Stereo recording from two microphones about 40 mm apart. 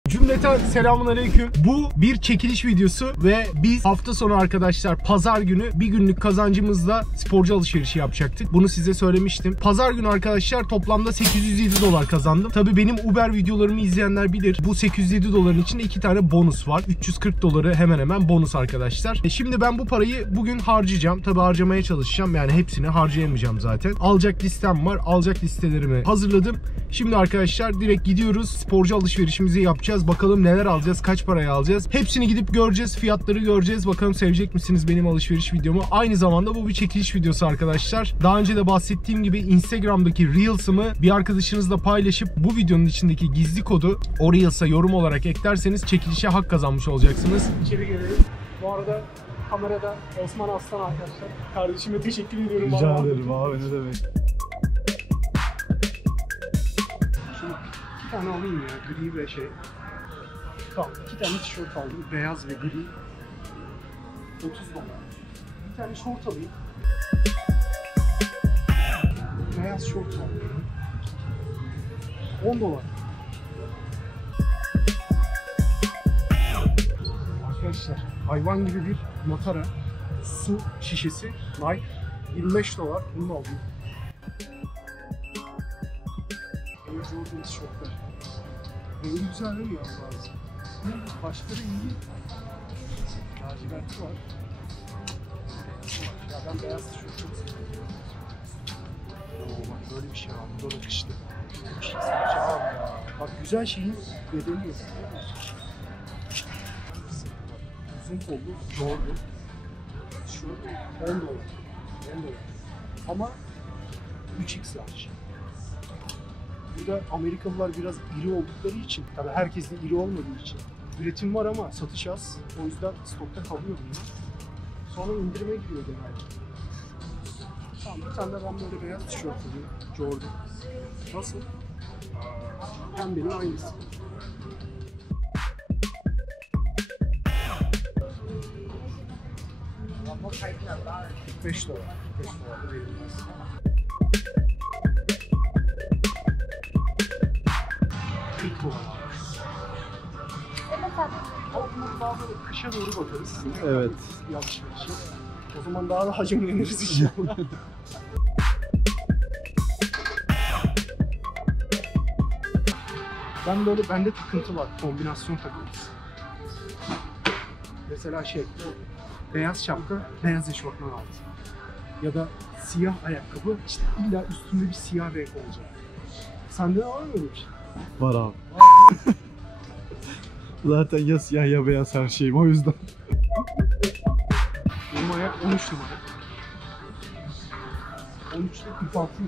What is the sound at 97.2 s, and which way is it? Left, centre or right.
Music, left.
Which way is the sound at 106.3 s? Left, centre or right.
Left.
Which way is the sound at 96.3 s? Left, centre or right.
Centre.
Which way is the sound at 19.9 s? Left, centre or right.
Left.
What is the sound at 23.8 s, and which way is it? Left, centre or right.
Speech, left.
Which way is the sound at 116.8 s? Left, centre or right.
Centre.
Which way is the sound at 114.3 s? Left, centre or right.
Centre.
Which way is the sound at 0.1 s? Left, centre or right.
Centre.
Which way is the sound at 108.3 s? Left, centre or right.
Centre.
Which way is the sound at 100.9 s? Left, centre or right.
Centre.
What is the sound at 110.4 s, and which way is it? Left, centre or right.
Speech, left.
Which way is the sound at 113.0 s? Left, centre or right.
Left.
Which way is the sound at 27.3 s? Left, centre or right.
Centre.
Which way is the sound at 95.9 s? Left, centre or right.
Left.